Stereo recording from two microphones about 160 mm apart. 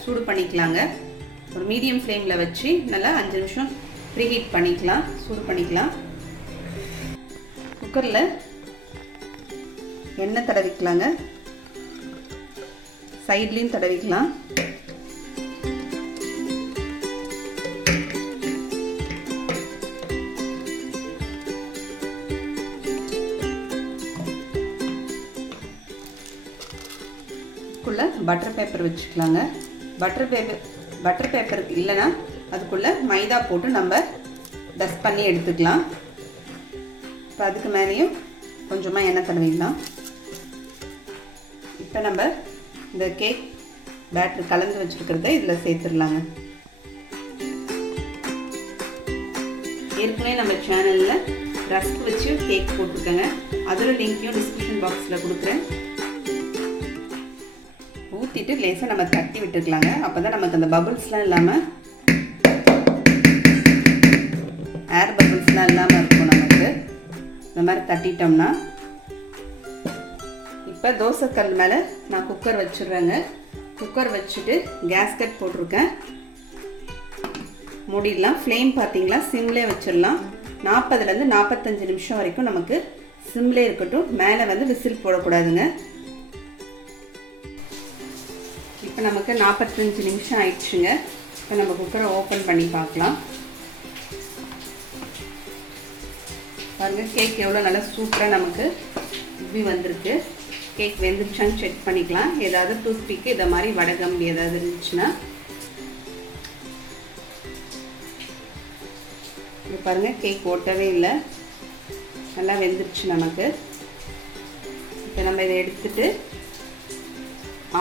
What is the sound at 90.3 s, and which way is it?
A woman's voice, 45° right (ahead or behind).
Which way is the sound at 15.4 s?
Centre (ahead or behind).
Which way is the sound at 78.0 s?
50° right (ahead or behind).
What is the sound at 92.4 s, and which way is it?
A woman's voice, 50° right (ahead or behind).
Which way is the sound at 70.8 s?
40° right (ahead or behind).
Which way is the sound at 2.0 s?
50° right (ahead or behind).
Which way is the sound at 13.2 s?
30° right (ahead or behind).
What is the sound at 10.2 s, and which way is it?
Speech, 25° right (ahead or behind).